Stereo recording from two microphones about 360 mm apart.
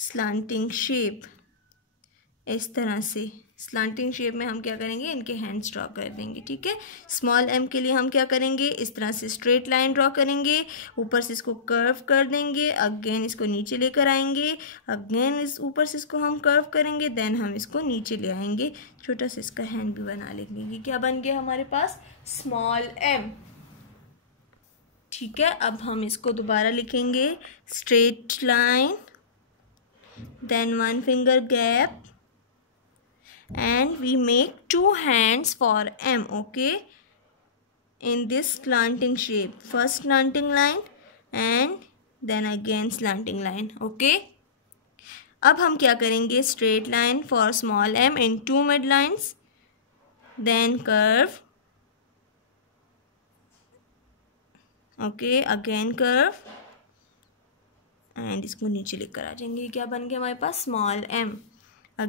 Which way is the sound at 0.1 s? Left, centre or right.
Left.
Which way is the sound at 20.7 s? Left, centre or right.
Left.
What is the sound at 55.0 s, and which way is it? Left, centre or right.
Speech, left.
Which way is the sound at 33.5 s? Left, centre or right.
Left.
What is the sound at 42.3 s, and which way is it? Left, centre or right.
A woman's voice, left.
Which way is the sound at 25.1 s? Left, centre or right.
Centre.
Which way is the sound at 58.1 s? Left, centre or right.
Left.